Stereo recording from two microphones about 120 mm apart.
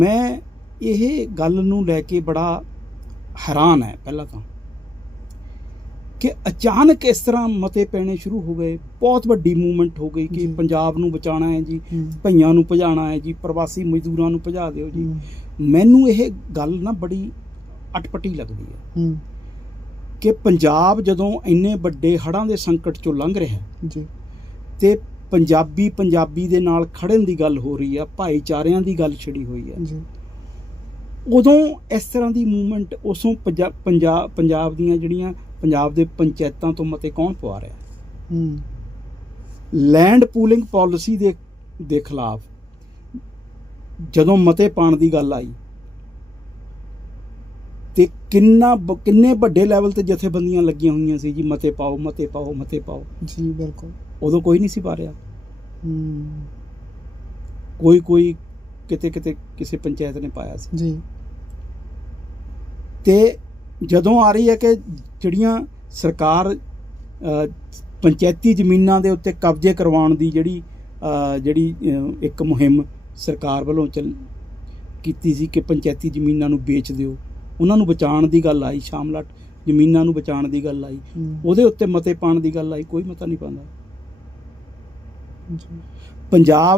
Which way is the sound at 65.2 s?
25° right (ahead or behind).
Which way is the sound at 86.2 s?
25° right (ahead or behind).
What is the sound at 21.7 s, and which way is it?
A woman's voice, 30° right (ahead or behind).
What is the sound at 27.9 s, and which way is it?
Speech, 45° right (ahead or behind).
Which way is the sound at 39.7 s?
35° right (ahead or behind).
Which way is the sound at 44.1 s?
30° right (ahead or behind).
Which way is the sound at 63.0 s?
30° right (ahead or behind).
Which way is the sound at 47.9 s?
30° right (ahead or behind).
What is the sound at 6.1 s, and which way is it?
Speech, 30° right (ahead or behind).